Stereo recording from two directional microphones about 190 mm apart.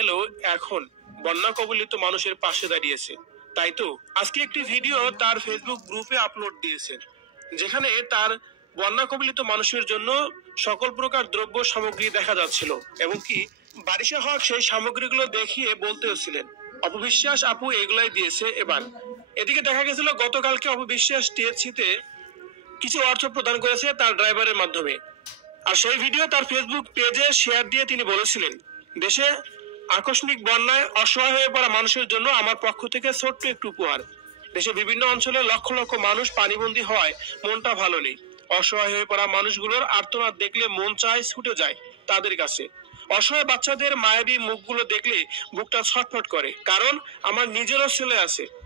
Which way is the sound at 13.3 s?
55° right (ahead or behind).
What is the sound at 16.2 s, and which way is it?
A man's voice, 20° right (ahead or behind).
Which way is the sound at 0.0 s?
35° right (ahead or behind).